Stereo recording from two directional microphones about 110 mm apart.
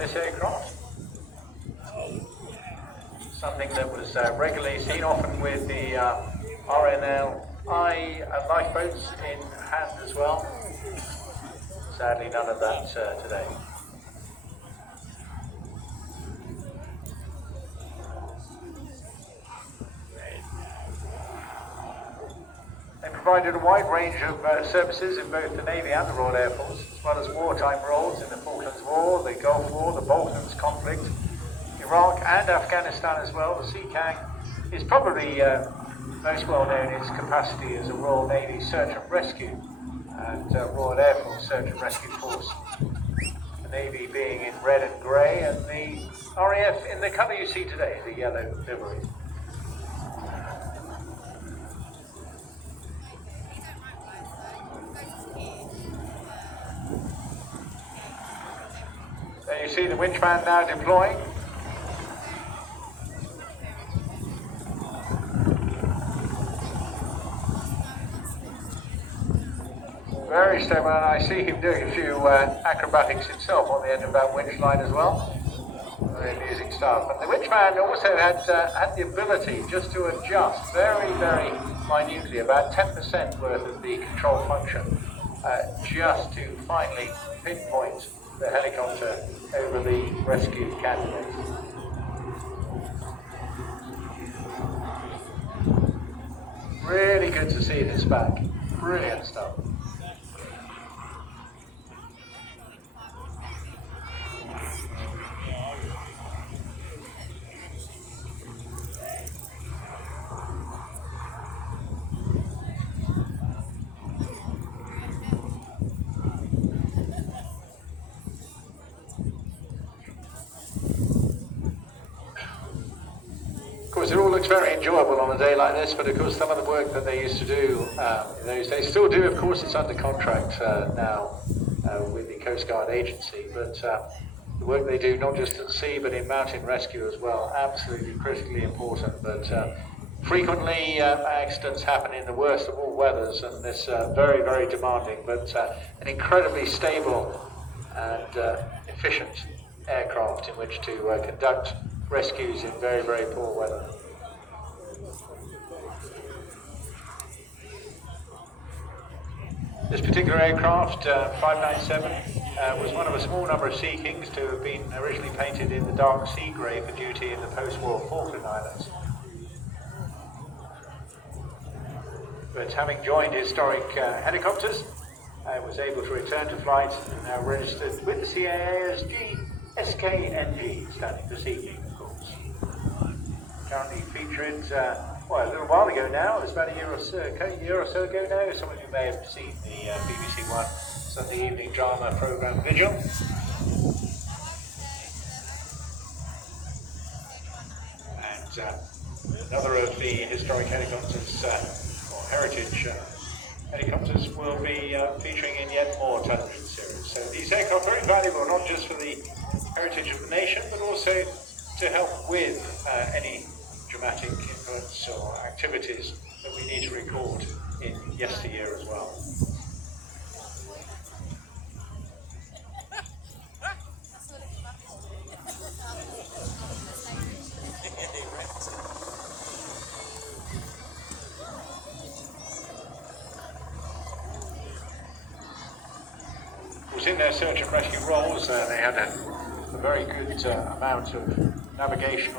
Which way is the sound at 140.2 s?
10° right (ahead or behind).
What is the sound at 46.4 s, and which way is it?
Speech, 15° left (ahead or behind).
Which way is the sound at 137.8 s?
45° right (ahead or behind).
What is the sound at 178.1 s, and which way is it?
Speech, 35° right (ahead or behind).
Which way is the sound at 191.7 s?
65° right (ahead or behind).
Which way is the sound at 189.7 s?
Centre (ahead or behind).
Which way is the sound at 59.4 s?
15° left (ahead or behind).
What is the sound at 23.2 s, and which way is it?
A man's voice, 15° left (ahead or behind).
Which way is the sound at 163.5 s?
Centre (ahead or behind).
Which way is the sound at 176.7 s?
20° left (ahead or behind).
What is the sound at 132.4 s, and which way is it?
A man's voice, 5° right (ahead or behind).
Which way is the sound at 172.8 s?
40° right (ahead or behind).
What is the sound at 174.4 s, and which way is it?
A man's voice, 15° left (ahead or behind).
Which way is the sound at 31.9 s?
20° left (ahead or behind).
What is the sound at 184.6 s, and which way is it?
A man's voice, 25° left (ahead or behind).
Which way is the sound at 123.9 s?
5° right (ahead or behind).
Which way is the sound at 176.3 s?
20° left (ahead or behind).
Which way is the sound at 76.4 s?
Centre (ahead or behind).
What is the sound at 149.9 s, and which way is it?
A man's voice, centre (ahead or behind).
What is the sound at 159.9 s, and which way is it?
A man's voice, centre (ahead or behind).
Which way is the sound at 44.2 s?
15° left (ahead or behind).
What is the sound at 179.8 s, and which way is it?
A man's voice, 25° left (ahead or behind).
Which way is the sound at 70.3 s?
5° left (ahead or behind).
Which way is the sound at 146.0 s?
5° right (ahead or behind).